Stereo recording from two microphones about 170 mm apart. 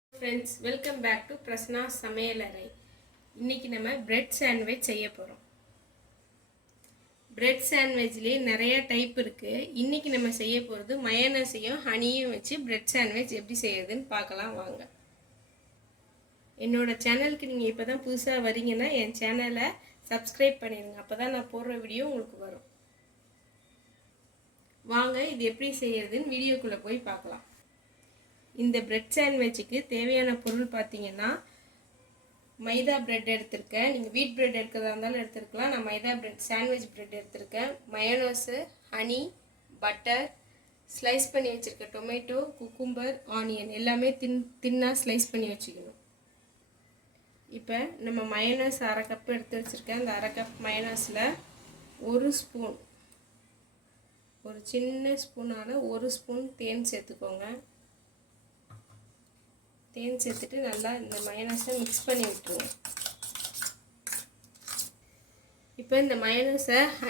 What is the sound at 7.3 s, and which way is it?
A woman's voice, 80° right.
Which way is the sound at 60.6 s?
55° right (ahead or behind).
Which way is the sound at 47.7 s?
65° right (ahead or behind).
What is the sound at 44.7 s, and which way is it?
Speech, 65° right (ahead or behind).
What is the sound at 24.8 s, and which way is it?
A woman's voice, 70° right (ahead or behind).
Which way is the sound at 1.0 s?
85° right.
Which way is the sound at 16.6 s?
90° right.